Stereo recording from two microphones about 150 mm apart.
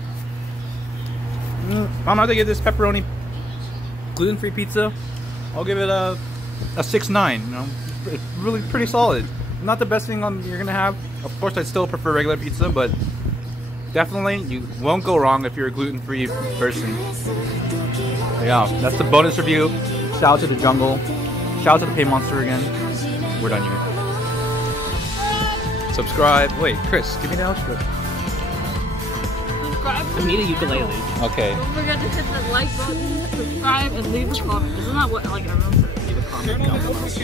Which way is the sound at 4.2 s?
35° left (ahead or behind).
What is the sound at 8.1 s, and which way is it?
Speech, 10° left (ahead or behind).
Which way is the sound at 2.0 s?
5° left (ahead or behind).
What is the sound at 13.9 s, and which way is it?
Speech, centre (ahead or behind).